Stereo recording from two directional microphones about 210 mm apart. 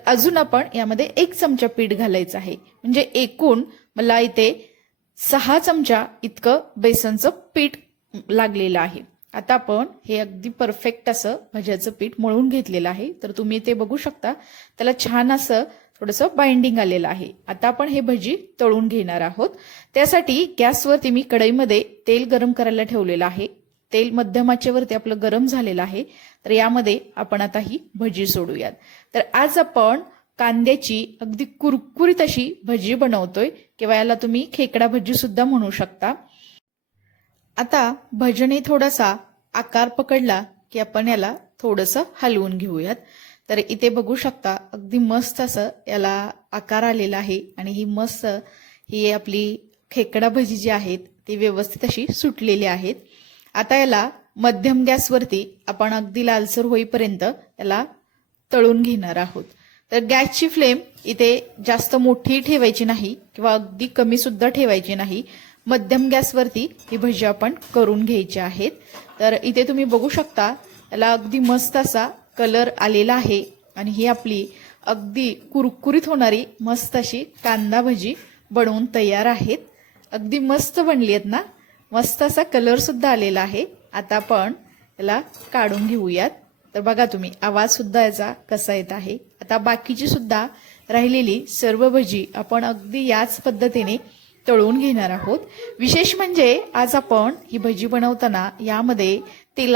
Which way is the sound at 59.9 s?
35° right (ahead or behind).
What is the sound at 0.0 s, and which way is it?
A woman's voice, 35° right (ahead or behind).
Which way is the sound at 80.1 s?
35° right (ahead or behind).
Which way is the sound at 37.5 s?
35° right (ahead or behind).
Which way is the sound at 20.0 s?
35° right (ahead or behind).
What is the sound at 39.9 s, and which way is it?
A woman's voice, 35° right (ahead or behind).